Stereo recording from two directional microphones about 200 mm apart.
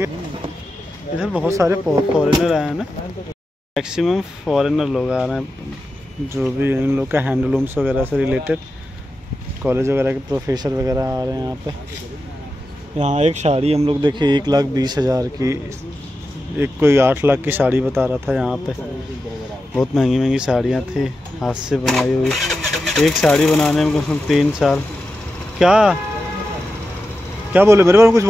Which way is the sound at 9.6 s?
10° right (ahead or behind).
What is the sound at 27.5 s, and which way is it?
Speech, 15° right (ahead or behind).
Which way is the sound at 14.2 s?
20° right (ahead or behind).